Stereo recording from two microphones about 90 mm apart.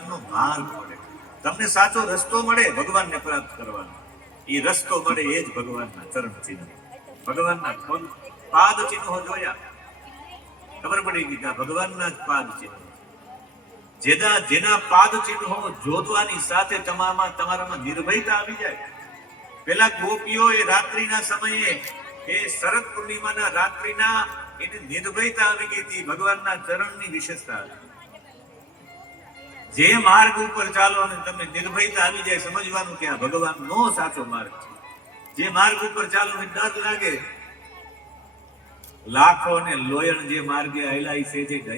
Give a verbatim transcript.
માર્ગ મળે, તમને સાચો રસ્તો મળે ભગવાનને પ્રાપ્ત કરવાનો. એ રસ્તો મળે એ જ ભગવાનના ચરણ ચિહ્ન, ભગવાનના પાદ ચિહ્નો જોયા, ખબર પડી ગઈ કે ભગવાનના જ પાદ ચિહ્નો. જેના જેના પાદ ચિહ્નો જોતવાની સાથે તમારામાં તમારામાં નિર્ભયતા આવી જાય. પેલા ગોપીઓ એ રાત્રિના સમયે એ શરદ પૂર્ણિમાના રાત્રિના એને નિર્ભયતા આવી ગઈ હતી, ભગવાનના ચરણની વિશેષતા. જે માર્ગ ઉપર ચાલો અને તમને નિર્ભયતા આવી જાય, સમજવાનું કે આ ભગવાનનો સાચો માર્ગ છે. જે માર્ગ ઉપર ચાલો ને ડર લાગે, લાખો ને લોયણ જે માર્ગે આયલા છે જે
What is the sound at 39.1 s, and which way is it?
A man's voice, 25° left (ahead or behind).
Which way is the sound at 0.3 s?
15° left (ahead or behind).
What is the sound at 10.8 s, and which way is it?
A man's voice, 15° left (ahead or behind).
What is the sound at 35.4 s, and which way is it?
A man's voice, 25° left (ahead or behind).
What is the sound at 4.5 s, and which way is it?
A man's voice, 20° left (ahead or behind).